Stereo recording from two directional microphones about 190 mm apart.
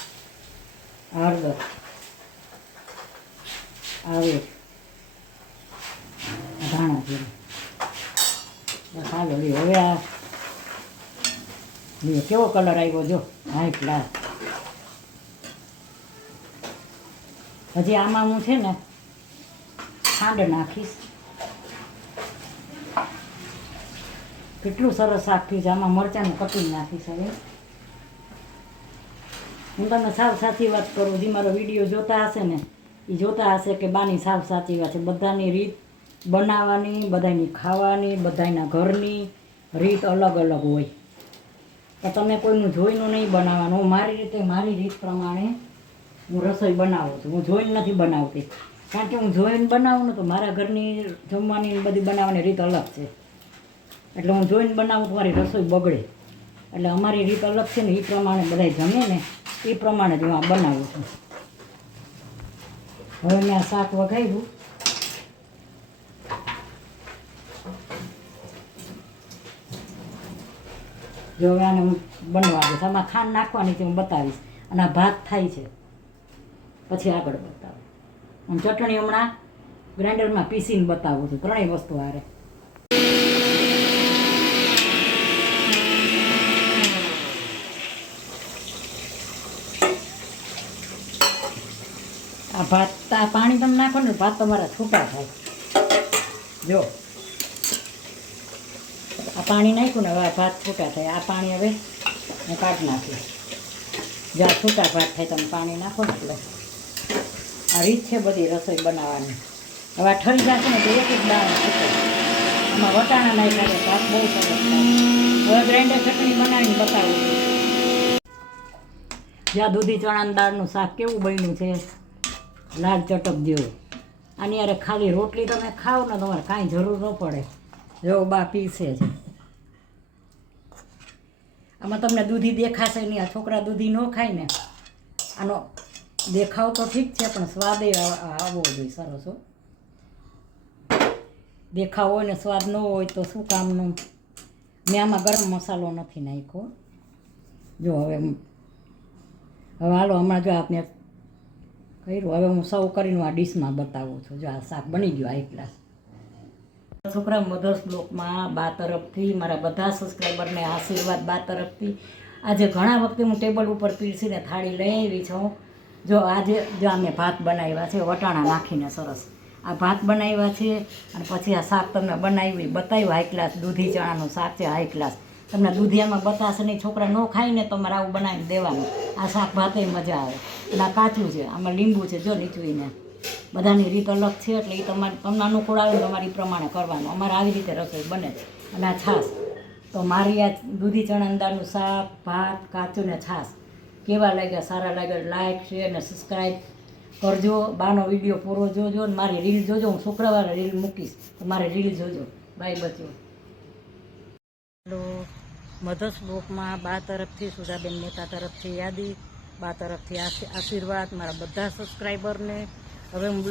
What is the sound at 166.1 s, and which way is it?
Speech, 15° right (ahead or behind).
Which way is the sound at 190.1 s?
15° right (ahead or behind).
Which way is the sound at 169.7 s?
5° right (ahead or behind).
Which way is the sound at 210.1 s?
Centre (ahead or behind).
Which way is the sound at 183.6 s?
25° right (ahead or behind).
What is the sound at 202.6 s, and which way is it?
Speech, 15° right (ahead or behind).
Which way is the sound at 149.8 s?
35° left (ahead or behind).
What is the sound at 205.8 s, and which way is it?
Speech, 10° right (ahead or behind).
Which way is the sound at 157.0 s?
20° right (ahead or behind).